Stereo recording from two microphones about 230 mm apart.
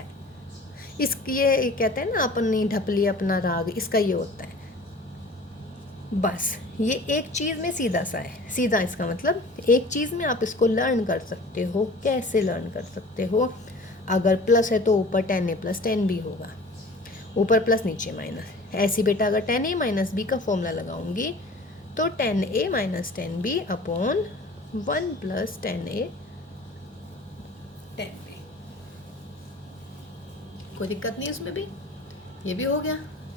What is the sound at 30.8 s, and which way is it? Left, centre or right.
A woman's voice, left.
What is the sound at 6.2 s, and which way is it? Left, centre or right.
A woman's voice, left.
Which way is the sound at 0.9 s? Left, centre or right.
Left.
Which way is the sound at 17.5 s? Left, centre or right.
Left.